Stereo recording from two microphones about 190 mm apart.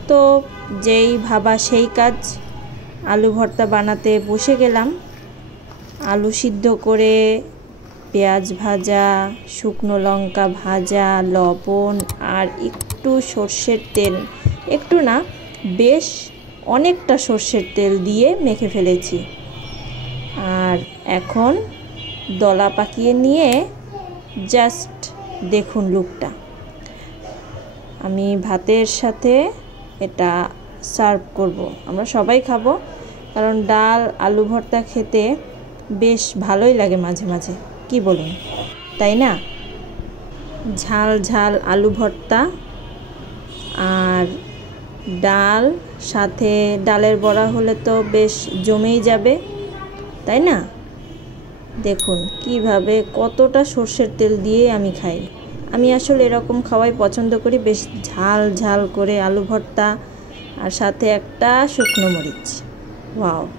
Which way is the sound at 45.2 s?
35° right (ahead or behind).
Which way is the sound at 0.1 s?
35° right (ahead or behind).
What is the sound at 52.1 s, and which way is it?
A woman's voice, 30° right (ahead or behind).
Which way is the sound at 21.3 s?
35° right (ahead or behind).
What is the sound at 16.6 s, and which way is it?
A woman's voice, 35° right (ahead or behind).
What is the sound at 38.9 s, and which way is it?
A woman's voice, 35° right (ahead or behind).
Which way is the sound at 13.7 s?
40° right (ahead or behind).